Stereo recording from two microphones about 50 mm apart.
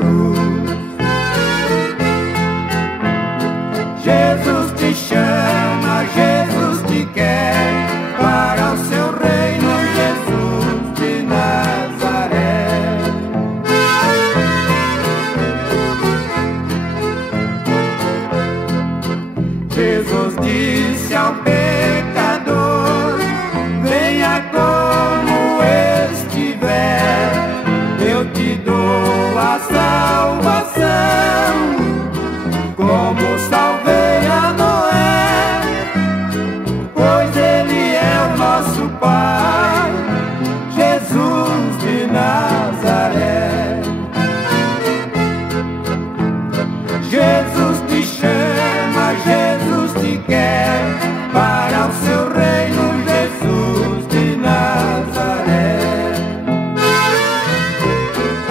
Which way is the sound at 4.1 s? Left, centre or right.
Left.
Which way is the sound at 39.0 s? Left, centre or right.
Left.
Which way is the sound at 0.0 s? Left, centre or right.
Left.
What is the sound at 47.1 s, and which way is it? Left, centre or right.
Music, left.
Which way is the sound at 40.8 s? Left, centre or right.
Left.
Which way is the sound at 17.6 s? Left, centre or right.
Left.